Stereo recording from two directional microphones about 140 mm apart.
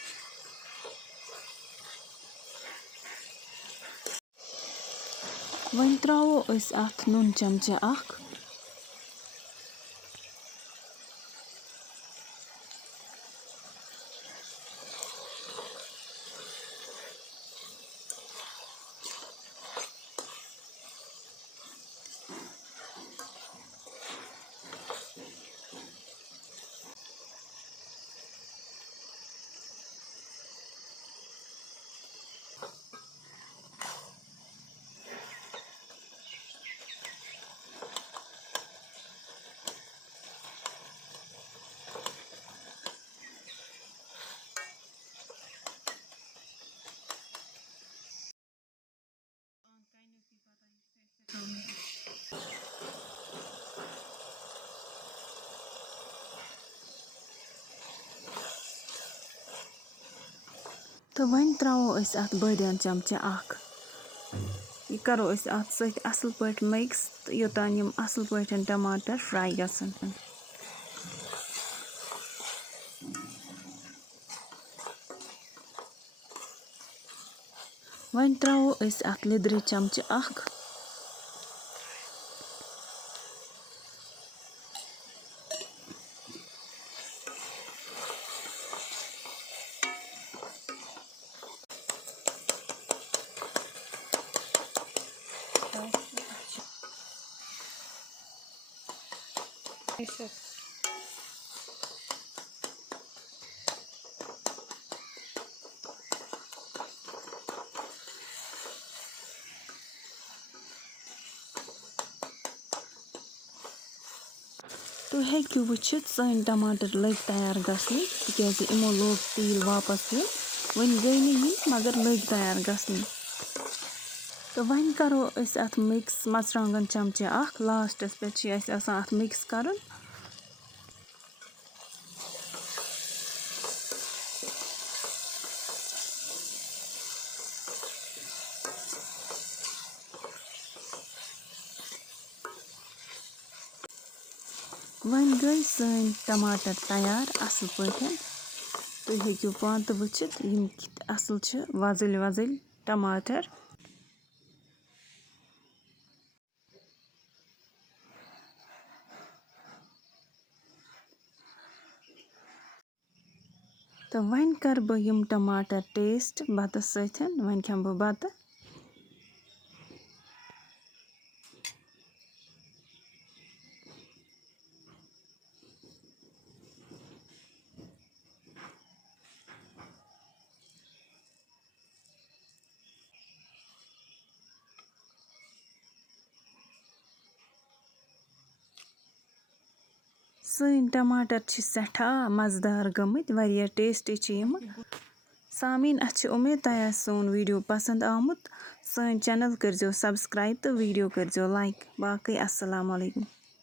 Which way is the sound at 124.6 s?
20° left (ahead or behind).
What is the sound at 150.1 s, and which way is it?
Speech, 20° left (ahead or behind).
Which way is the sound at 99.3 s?
10° left (ahead or behind).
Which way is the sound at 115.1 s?
35° left (ahead or behind).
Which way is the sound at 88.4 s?
40° left (ahead or behind).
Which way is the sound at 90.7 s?
50° left (ahead or behind).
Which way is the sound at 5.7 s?
40° left (ahead or behind).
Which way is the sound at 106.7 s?
20° left (ahead or behind).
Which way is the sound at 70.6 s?
35° left (ahead or behind).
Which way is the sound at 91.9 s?
45° left (ahead or behind).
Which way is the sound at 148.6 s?
25° left (ahead or behind).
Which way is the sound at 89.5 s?
40° left (ahead or behind).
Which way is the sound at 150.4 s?
30° left (ahead or behind).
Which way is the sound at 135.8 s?
20° left (ahead or behind).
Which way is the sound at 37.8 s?
10° left (ahead or behind).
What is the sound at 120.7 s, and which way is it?
Speech, 35° left (ahead or behind).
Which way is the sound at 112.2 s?
10° left (ahead or behind).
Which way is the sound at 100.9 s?
35° left (ahead or behind).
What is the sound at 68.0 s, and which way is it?
Speech, 15° left (ahead or behind).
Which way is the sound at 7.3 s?
35° left (ahead or behind).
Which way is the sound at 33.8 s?
25° left (ahead or behind).